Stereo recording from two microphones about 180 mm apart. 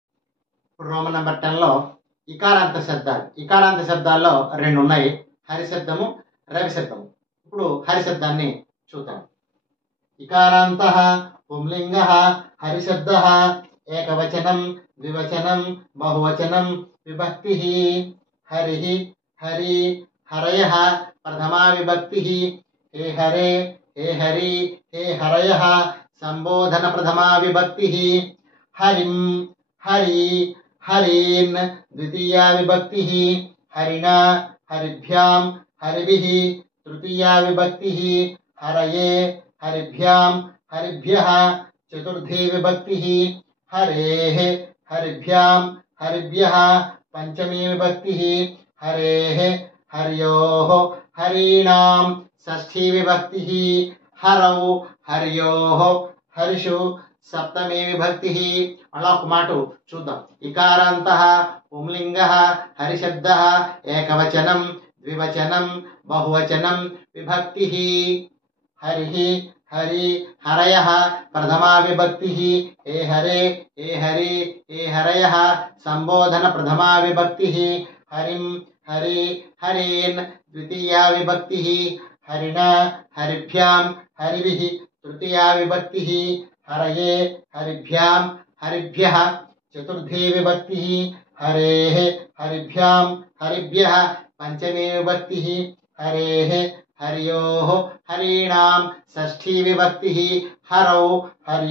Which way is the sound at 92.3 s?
15° right (ahead or behind).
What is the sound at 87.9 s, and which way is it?
A man's voice, 20° right (ahead or behind).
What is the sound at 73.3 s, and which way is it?
Speech, 25° right (ahead or behind).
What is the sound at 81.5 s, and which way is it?
Speech, 20° right (ahead or behind).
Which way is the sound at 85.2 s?
20° right (ahead or behind).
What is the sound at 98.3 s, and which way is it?
Speech, 25° right (ahead or behind).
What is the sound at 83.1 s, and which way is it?
Speech, 25° right (ahead or behind).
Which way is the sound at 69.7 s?
25° right (ahead or behind).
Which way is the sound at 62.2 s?
25° right (ahead or behind).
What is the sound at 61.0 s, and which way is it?
Mantra, 25° right (ahead or behind).